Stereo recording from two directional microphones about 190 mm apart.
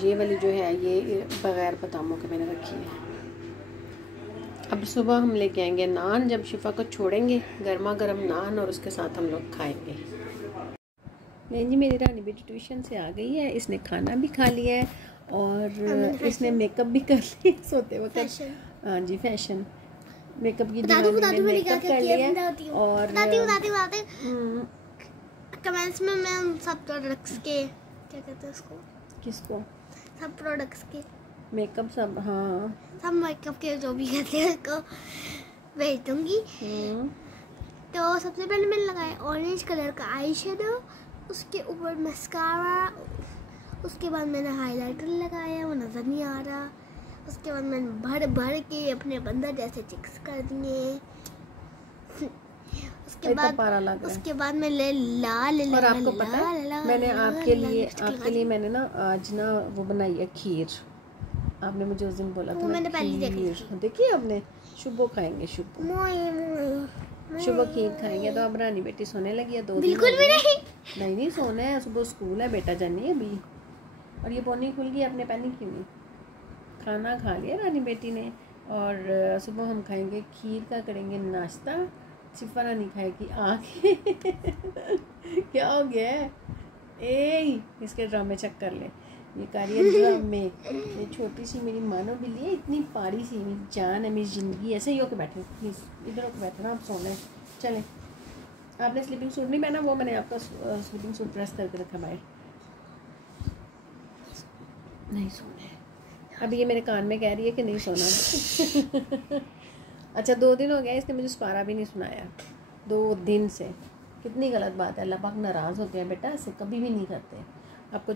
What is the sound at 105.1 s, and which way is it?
A woman's voice, 45° right (ahead or behind).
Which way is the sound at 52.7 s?
5° right (ahead or behind).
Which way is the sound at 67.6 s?
50° right (ahead or behind).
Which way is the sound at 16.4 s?
65° right (ahead or behind).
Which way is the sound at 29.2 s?
40° right (ahead or behind).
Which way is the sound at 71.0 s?
45° right (ahead or behind).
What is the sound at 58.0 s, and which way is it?
Speech, 50° right (ahead or behind).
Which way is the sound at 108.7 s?
40° right (ahead or behind).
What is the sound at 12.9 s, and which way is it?
A woman's voice, 45° right (ahead or behind).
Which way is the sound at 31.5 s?
40° right (ahead or behind).